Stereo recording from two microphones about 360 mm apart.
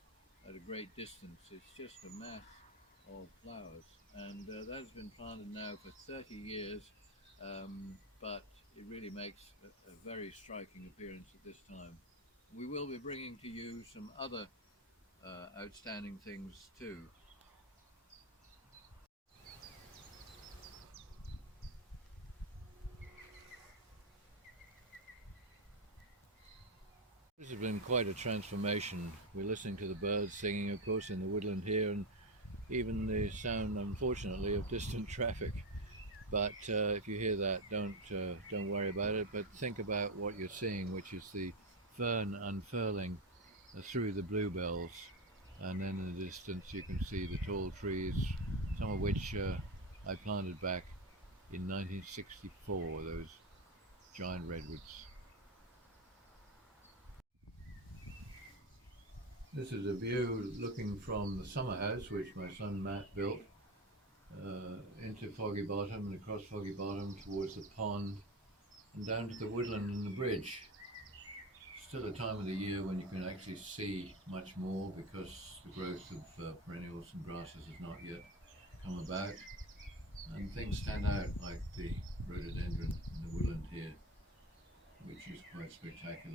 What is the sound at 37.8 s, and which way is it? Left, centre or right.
Speech, right.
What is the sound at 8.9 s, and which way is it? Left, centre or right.
Speech, centre.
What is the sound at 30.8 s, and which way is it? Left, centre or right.
Speech, right.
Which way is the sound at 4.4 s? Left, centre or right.
Centre.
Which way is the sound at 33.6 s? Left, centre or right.
Right.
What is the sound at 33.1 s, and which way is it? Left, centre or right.
Speech, right.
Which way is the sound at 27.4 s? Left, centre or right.
Centre.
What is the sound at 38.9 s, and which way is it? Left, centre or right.
Speech, right.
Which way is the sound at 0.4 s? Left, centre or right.
Centre.